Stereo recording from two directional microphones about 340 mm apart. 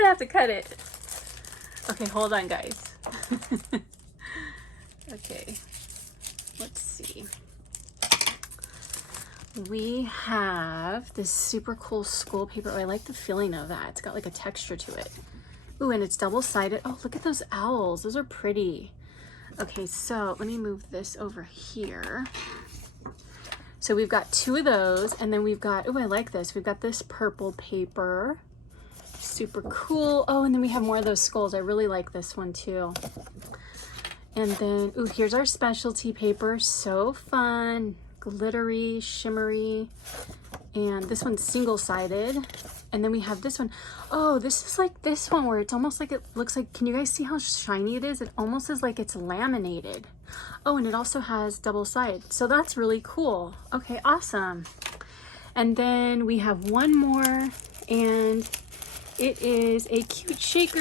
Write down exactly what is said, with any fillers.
I have to cut it. Okay, hold on, guys. Okay, let's see. We have this super cool school paper. Oh, I like the feeling of that. It's got like a texture to it. Ooh, and it's double-sided. Oh, look at those owls. Those are pretty. Okay, so let me move this over here. So we've got two of those, and then we've got, oh, I like this. We've got this purple paper. Super cool. Oh, and then we have more of those skulls. I really like this one too. And then, ooh, here's our specialty paper. So fun. Glittery, shimmery. And this one's single-sided. And then we have this one. Oh, this is like this one where it's almost like it looks like, can you guys see how shiny it is? It almost is like it's laminated. Oh, and it also has double side. So that's really cool. Okay, awesome. And then we have one more, and it is a cute shaker.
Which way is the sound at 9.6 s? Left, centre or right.
Centre.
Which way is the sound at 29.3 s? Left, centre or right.
Centre.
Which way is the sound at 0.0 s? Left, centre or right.
Centre.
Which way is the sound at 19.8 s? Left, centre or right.
Centre.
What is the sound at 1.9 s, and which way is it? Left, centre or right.
Speech, centre.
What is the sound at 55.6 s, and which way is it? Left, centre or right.
Speech, centre.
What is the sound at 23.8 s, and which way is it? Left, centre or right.
A woman's voice, centre.